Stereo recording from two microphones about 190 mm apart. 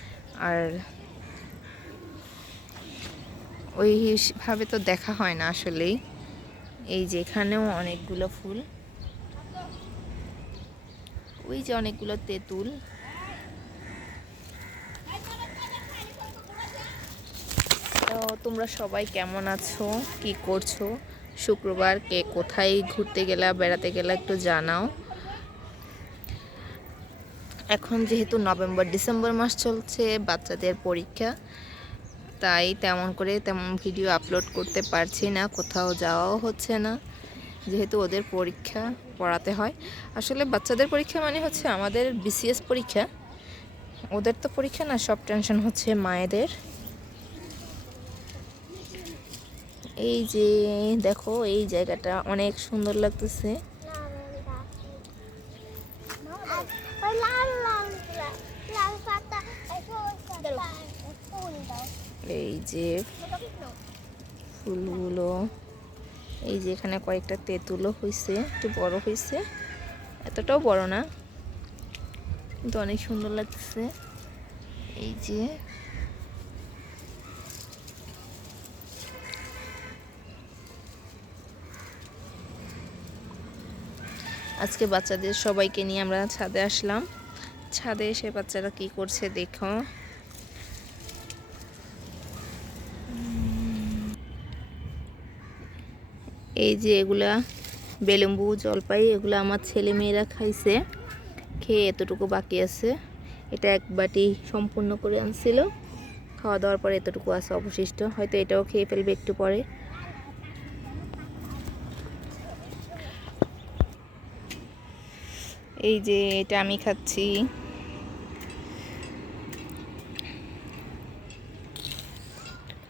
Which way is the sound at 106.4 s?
20° right (ahead or behind).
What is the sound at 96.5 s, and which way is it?
Speech, 5° right (ahead or behind).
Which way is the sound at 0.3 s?
5° left (ahead or behind).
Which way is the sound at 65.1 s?
10° left (ahead or behind).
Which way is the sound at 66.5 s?
10° left (ahead or behind).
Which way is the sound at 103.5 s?
15° right (ahead or behind).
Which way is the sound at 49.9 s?
Centre (ahead or behind).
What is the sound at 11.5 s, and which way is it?
Speech, 5° left (ahead or behind).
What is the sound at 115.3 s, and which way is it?
Speech, centre (ahead or behind).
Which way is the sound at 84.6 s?
5° left (ahead or behind).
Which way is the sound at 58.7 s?
15° right (ahead or behind).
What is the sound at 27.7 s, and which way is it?
A woman's voice, 5° right (ahead or behind).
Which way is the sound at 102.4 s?
Centre (ahead or behind).